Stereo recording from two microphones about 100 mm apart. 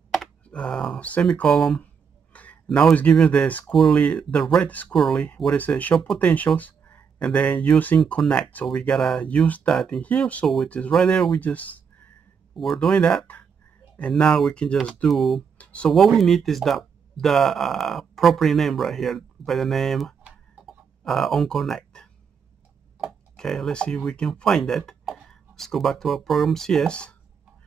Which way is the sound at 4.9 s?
5° left (ahead or behind).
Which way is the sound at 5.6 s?
15° left (ahead or behind).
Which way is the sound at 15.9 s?
Centre (ahead or behind).